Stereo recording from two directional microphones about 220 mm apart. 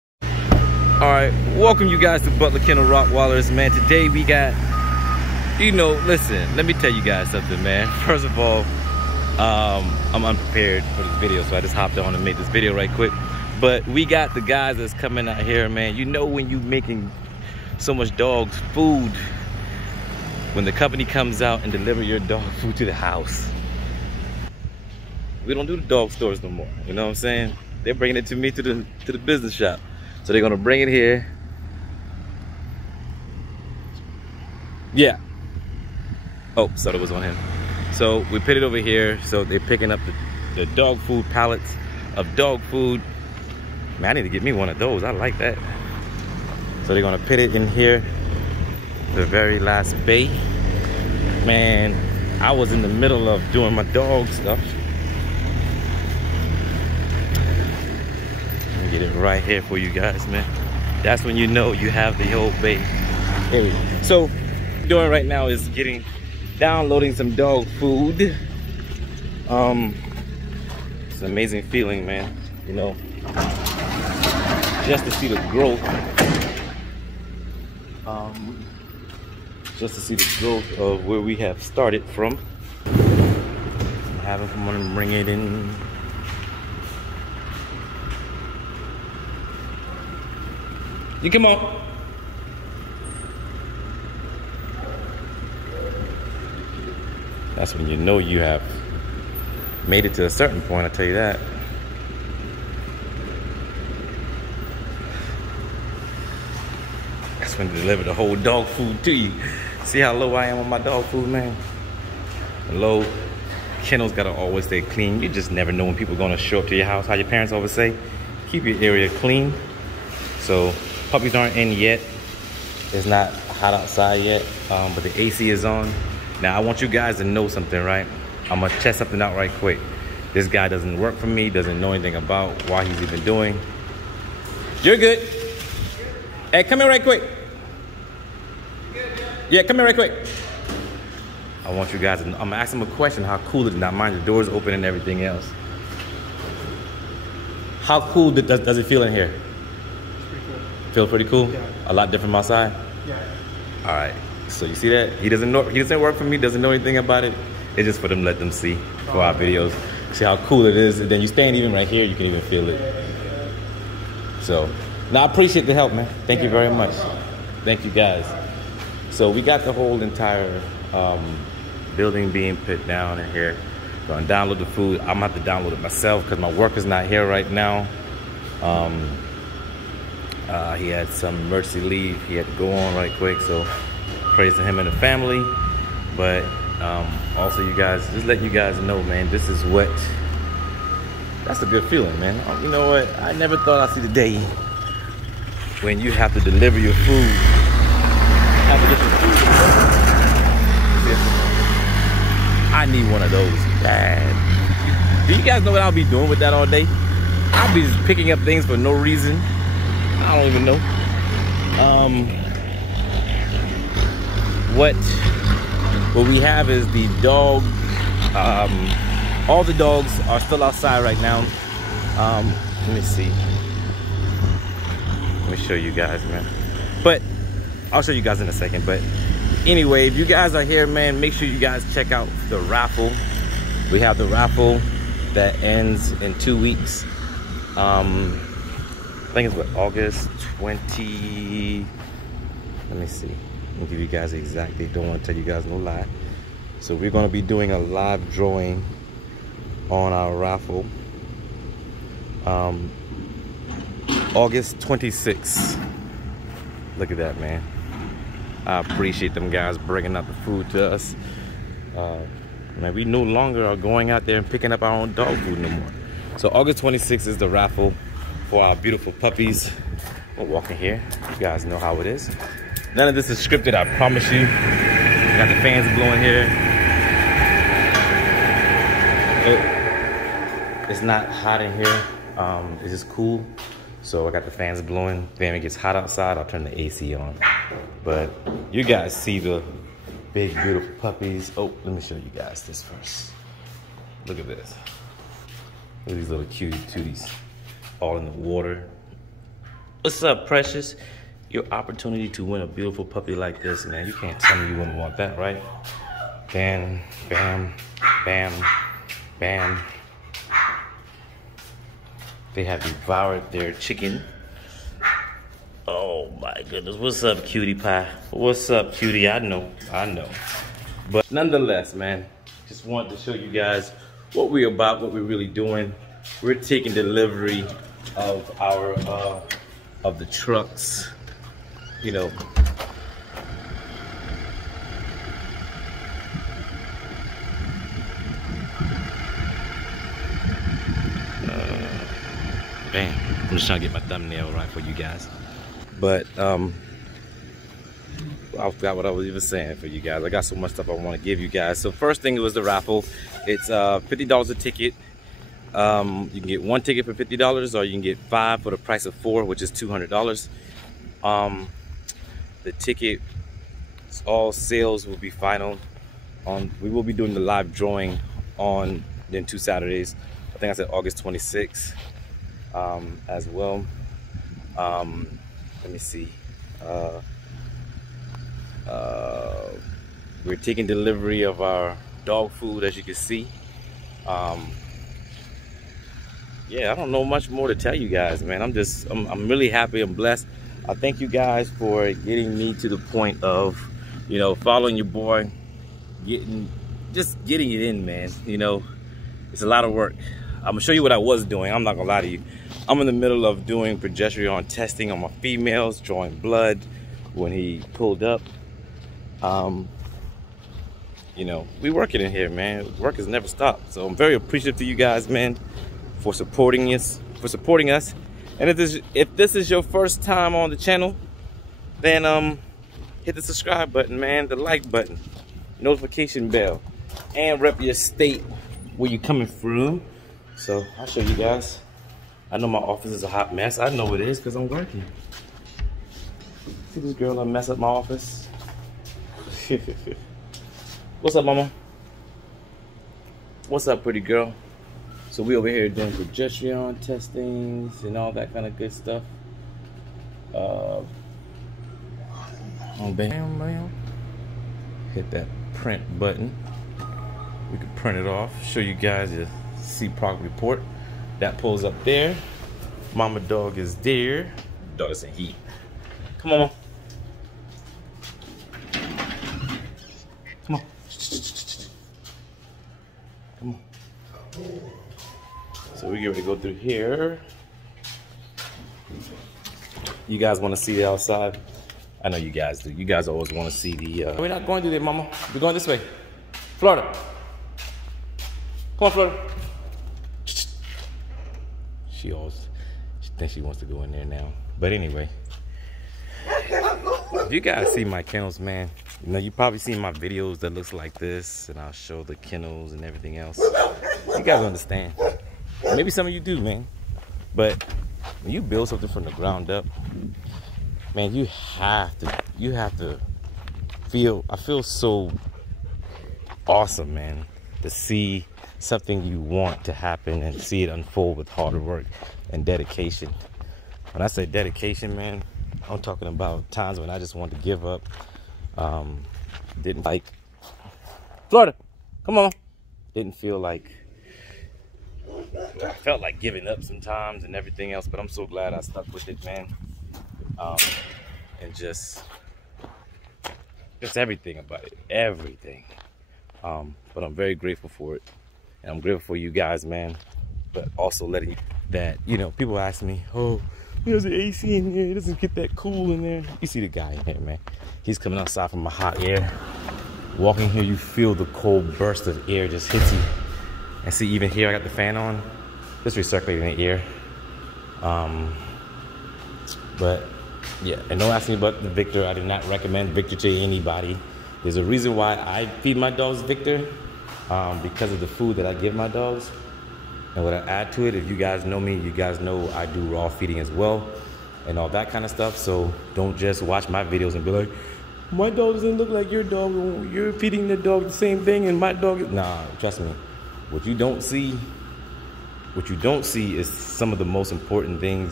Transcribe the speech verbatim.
All right, welcome you guys to Butler Kennel Rottweilers, man. Today we got, you know, listen, let me tell you guys something, man. First of all, um, I'm unprepared for this video, so I just hopped on and made this video right quick. But we got the guys that's coming out here, man. You know when you making so much dogs food, when the company comes out and deliver your dog food to the house. We don't do the dog stores no more, you know what I'm saying? They're bringing it to me to the, to the business shop. So they're gonna bring it here. Yeah. Oh, so it was on him. So we put it over here. So they're picking up the, the dog food pallets of dog food. Man, I need to get me one of those. I like that. So they're gonna put it in here, the very last bay. Man, I was in the middle of doing my dog stuff. Get it right here for you guys, man. That's when you know you have the whole bay. Here we go. So, doing right now is getting, downloading some dog food. Um, it's an amazing feeling, man. You know, just to see the growth. Um, just to see the growth of where we have started from. Having someone bring it in. You come on. That's when you know you have made it to a certain point, I tell you that. That's when they deliver the whole dog food to you. See how low I am on my dog food, man? Low. Kennels gotta always stay clean. You just never know when people are gonna show up to your house. How your parents always say, keep your area clean. So puppies aren't in yet. It's not hot outside yet, um, but the A C is on. Now I want you guys to know something, right? I'm gonna test something out right quick. This guy doesn't work for me, doesn't know anything about why he's even doing. You're good. Hey, come here right quick. Yeah, come here right quick. I want you guys to know. I'm gonna ask him a question, how cool is it? Not mind the doors open and everything else. How cool does, does it feel in here? Feel pretty cool? Yeah. A lot different from outside? Yeah. All right. So you see that? He doesn't know, he doesn't work for me, doesn't know anything about it. It's just for them, let them see for our videos. See how cool it is. And then you stand even right here, you can even feel it. So, now I appreciate the help, man. Thank you very much. Thank you, guys. So we got the whole entire um, building being put down in here. Gonna download the food. I'm gonna have to download it myself because my worker's not here right now. Um, uh, he had some emergency leave. He had to go on right quick. So praise to him and the family. But um, also, you guys, just let you guys know, man. This is what. That's a good feeling, man. You know what? I never thought I'd see the day when you have to deliver your food. Have to get your food. I need one of those bad. Do you guys know what I'll be doing with that all day? I'll be just picking up things for no reason. I don't even know. Um, what what we have is the dog. Um, all the dogs are still outside right now. Um, let me see. Let me show you guys, man. But I'll show you guys in a second. But anyway, if you guys are here, man, make sure you guys check out the raffle. We have the raffle that ends in two weeks. Um, I think it's what, August twentieth. Let me see. Let me give you guys the exact date. Don't want to tell you guys no lie. So we're going to be doing a live drawing on our raffle. Um, August twenty-sixth. Look at that, man. I appreciate them guys bringing out the food to us. Uh, man, we no longer are going out there and picking up our own dog food no more. So August twenty-sixth is the raffle for our beautiful puppies. We're walking here. You guys know how it is. None of this is scripted, I promise you. Got the fans blowing here. It, it's not hot in here. Um, it's just cool. So I got the fans blowing. Then when it gets hot outside, I'll turn the A C on. But you guys see the big, beautiful puppies. Oh, let me show you guys this first. Look at this. Look at these little cutie tooties. All in the water. What's up, Precious? Your opportunity to win a beautiful puppy like this, man. You can't tell me you wouldn't want that, right? Bam, bam, bam, bam. They have devoured their chicken. Oh my goodness. What's up, cutie pie? What's up, cutie? I know, I know. But nonetheless, man, just wanted to show you guys what we're about, what we're really doing. We're taking delivery of our, uh, of the trucks, you know. Bam. I'm just trying to get my thumbnail right for you guys. But um I forgot what I was even saying for you guys. I got so much stuff I want to give you guys. So first thing, it was the raffle. It's uh fifty dollars a ticket. Um you can get one ticket for fifty dollars, or you can get five for the price of four, which is two hundred dollars. Um the ticket, all sales will be final on, we will be doing the live drawing on then two Saturdays. I think I said August twenty-sixth. Um, as well. Um, let me see. Uh, uh, we're taking delivery of our dog food, as you can see. Um, yeah, I don't know much more to tell you guys, man. I'm just, I'm, I'm really happy and blessed. I thank you guys for getting me to the point of, you know, following your boy, getting, just getting it in, man. You know, it's a lot of work. I'm gonna show you what I was doing. I'm not gonna lie to you. I'm in the middle of doing progesterone testing on my females, drawing blood when he pulled up. Um, you know, we working in here, man. Work has never stopped. So I'm very appreciative to you guys, man, for supporting us, for supporting us. And if this, if this is your first time on the channel, then um, hit the subscribe button, man, the like button, notification bell, and rep your state where you're coming from. So I'll show you guys. I know my office is a hot mess. I know it is because I'm working. See this girl that mess up my office? What's up, mama? What's up, pretty girl? So we over here doing progesterone testings and all that kind of good stuff. Uh, oh, bam, bam. Hit that print button. We can print it off. Show you guys the C P R O C report. That pulls up there. Mama dog is there. Dog is in heat. Come on. Come on. Come on. So we get ready to go through here. You guys want to see the outside? I know you guys do. You guys always want to see the... Uh... We're not going through there, mama. We're going this way. Florida. Come on, Florida. She always, she thinks she wants to go in there now. But anyway, if you guys see my kennels, man, you know, you probably seen my videos that looks like this, and I'll show the kennels and everything else. You guys understand. Maybe some of you do, man. But when you build something from the ground up, man, you have to, you have to feel, I feel so awesome, man, to see something you want to happen and see it unfold with hard work and dedication. When I say dedication, man, I'm talking about times when I just wanted to give up. Um, didn't like Florida. Come on. Didn't feel like, I felt like giving up sometimes and everything else, but I'm so glad I stuck with it, man. Um, and just, just everything about it, everything. Um, but I'm very grateful for it. And I'm grateful for you guys, man, but also letting you that, you know, people ask me, oh, there's an A C in here, it doesn't get that cool in there. You see the guy in here, man. He's coming outside from a hot air. Walking here, you feel the cold burst of air just hits you. And see, even here, I got the fan on, just recirculating the air. Um, but, yeah, and don't ask me about the Victor. I do not recommend Victor to anybody. There's a reason why I feed my dogs Victor. Um, because of the food that I give my dogs and what I add to it. If you guys know me, you guys know I do raw feeding as well and all that kind of stuff. So don't just watch my videos and be like, my dog doesn't look like your dog. You're feeding the dog the same thing and my dog is... Nah, trust me. What you don't see, what you don't see is some of the most important things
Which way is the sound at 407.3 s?
5° right (ahead or behind).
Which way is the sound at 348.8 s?
5° right (ahead or behind).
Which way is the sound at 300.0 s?
5° left (ahead or behind).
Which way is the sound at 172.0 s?
10° left (ahead or behind).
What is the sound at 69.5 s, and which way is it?
Speech, 10° left (ahead or behind).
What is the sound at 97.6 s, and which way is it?
Speech, 25° left (ahead or behind).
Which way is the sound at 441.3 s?
15° left (ahead or behind).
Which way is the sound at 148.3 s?
25° left (ahead or behind).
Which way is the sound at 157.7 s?
5° left (ahead or behind).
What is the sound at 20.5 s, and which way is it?
Speech, centre (ahead or behind).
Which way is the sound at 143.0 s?
15° left (ahead or behind).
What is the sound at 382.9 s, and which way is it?
Speech, 5° right (ahead or behind).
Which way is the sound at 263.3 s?
30° left (ahead or behind).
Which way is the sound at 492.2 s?
30° left (ahead or behind).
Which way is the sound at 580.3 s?
15° left (ahead or behind).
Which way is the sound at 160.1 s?
20° left (ahead or behind).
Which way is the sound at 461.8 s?
30° left (ahead or behind).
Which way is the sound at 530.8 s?
10° left (ahead or behind).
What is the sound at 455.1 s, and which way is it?
Speech, 15° left (ahead or behind).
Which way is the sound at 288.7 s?
Centre (ahead or behind).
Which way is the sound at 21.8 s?
15° left (ahead or behind).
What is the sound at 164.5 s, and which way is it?
A man's voice, 20° left (ahead or behind).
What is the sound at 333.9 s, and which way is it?
Vehicle, 5° left (ahead or behind).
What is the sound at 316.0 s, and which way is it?
A man's voice, 10° left (ahead or behind).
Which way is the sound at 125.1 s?
10° left (ahead or behind).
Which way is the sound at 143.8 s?
15° left (ahead or behind).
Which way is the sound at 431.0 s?
20° left (ahead or behind).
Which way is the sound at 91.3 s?
40° left (ahead or behind).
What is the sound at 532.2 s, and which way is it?
Speech, 15° left (ahead or behind).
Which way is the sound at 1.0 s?
5° left (ahead or behind).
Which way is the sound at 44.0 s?
15° left (ahead or behind).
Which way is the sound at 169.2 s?
25° left (ahead or behind).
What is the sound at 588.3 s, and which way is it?
Speech, 25° left (ahead or behind).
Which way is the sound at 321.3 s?
10° right (ahead or behind).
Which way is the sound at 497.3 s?
5° left (ahead or behind).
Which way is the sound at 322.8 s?
5° left (ahead or behind).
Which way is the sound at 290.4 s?
15° left (ahead or behind).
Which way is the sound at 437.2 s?
25° left (ahead or behind).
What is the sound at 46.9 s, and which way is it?
Speech, 20° left (ahead or behind).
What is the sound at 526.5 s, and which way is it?
Speech, 15° left (ahead or behind).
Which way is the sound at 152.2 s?
25° left (ahead or behind).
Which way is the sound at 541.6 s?
Centre (ahead or behind).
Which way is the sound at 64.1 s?
20° left (ahead or behind).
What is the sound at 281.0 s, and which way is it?
Speech, 20° left (ahead or behind).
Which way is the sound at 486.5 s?
15° left (ahead or behind).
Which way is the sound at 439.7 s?
15° left (ahead or behind).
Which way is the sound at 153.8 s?
10° left (ahead or behind).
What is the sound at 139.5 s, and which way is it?
Speech, 15° left (ahead or behind).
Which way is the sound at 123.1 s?
15° left (ahead or behind).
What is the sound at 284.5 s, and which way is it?
Speech, 5° left (ahead or behind).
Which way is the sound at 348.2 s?
10° left (ahead or behind).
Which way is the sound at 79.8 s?
20° left (ahead or behind).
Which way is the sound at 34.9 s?
25° left (ahead or behind).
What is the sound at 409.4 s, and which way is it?
Speech, 15° left (ahead or behind).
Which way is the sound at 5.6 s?
5° left (ahead or behind).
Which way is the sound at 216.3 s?
15° left (ahead or behind).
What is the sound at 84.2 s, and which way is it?
Speech, 15° left (ahead or behind).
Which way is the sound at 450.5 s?
20° right (ahead or behind).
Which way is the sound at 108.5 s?
20° left (ahead or behind).